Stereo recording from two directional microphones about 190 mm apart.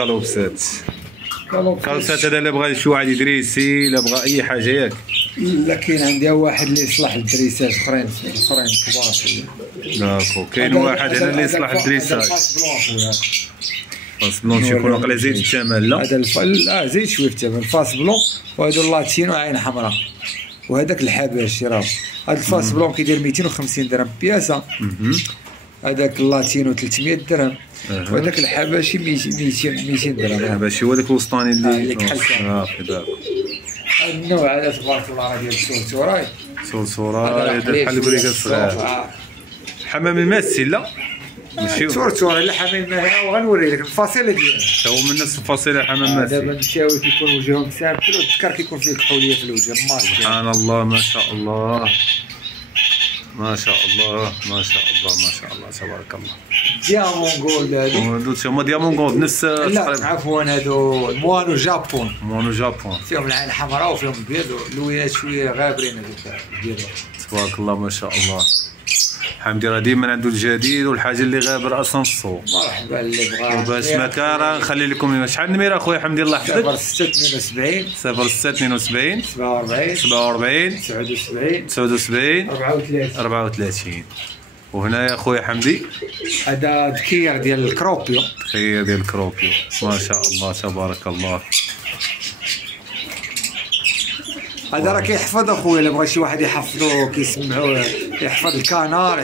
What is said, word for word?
كالوبسات كالوبسات هذا اللي بغى شي واحد يدريسي لا بغى اي حاجه ياك؟ لا كاين عندي واحد اللي يصلح للدريساج اخرين اخرين كبار. داكو كاين واحد هنا اللي يصلح للدريساج فاس بلون يكون واقيلا زيت الثمن. لا هذا الف... لا زيت شويه في الثمن فاس بلون وهذا لاتينو عين حمراء وهذاك الحباشي راه هذا الفاس بلون كيدير ميتين وخمسين درهم بياسه هذاك اللاتينو ثلاثمية درهم وهذاك الحباشي ميتين درهم. الحباشي هو داك الوسطاني اللي صافي داك هذا النوع هذا تبارك الله راه ديال السورسوراي سورسوراي هذا بحال البريكه الصغير حمام الماسي. لا ماشي سورسوراي لا حمام الماسي وغنوري لك الفاصيله ديالو تا هو من نفس الفاصيله حمام الماسي. دابا النساوي كيكون وجههم سامبل والذكر كيكون فيه الكحوليه في الوجه ماشي. سبحان الله ما شاء الله ما شاء الله ما شاء الله ما شاء الله تبارك الله. ديامون جولد هادو هما ديامون جولد نفس تقريبا. عفوا هادو موانو جابون موانو جابون فيهم العين الحمراء وفيهم البيض اللوينات شويه غابرين هذوك البيض. تبارك الله ما شاء الله. حمدي راه ديما عنده الجديد والحاجه اللي غابر اصلا في السوق. مرحبا اللي بغا باش ما كان راه نخلي لكم. شحال النميره اخويا حمدي الله يحفظك؟ صفر ستة اثنين وسبعين صفر ستة اثنين وسبعين سبعة وأربعين سبعة وأربعين تسعة وسبعين تسعة وسبعين أربعة وثلاثين أربعة وثلاثين. وهنا يا خويا حمدي هذا دكير ديال الكروبيو دكير ديال الكروبيو ما شاء الله تبارك الله. هذا راه كيحفظ اخويا الا بغى شي واحد يحفظو كيسمعوه يحفظ الكنار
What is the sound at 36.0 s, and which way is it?
Speech, 40° left (ahead or behind).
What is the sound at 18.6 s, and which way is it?
Speech, 30° left (ahead or behind).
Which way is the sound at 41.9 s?
25° left (ahead or behind).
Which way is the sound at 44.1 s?
30° left (ahead or behind).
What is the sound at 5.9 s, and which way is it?
Speech, 45° left (ahead or behind).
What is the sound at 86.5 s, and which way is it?
Speech, 55° left (ahead or behind).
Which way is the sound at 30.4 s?
Centre (ahead or behind).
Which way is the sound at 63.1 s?
40° left (ahead or behind).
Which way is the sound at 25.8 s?
40° left (ahead or behind).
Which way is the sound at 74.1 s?
5° right (ahead or behind).